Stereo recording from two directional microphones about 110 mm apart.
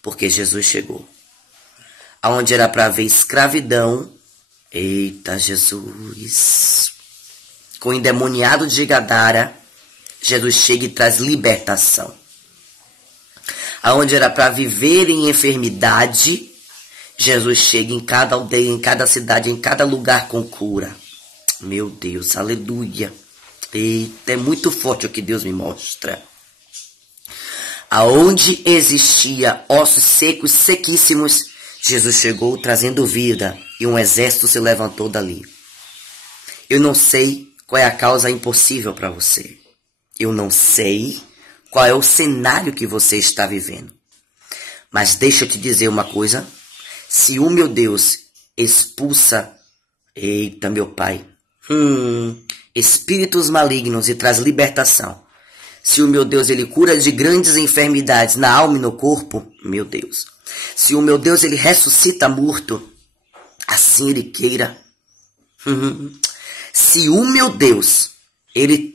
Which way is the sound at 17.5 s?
45° right (ahead or behind).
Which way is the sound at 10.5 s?
40° right (ahead or behind).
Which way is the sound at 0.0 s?
40° right (ahead or behind).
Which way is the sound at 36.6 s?
35° right (ahead or behind).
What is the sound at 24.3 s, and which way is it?
Speech, 45° right (ahead or behind).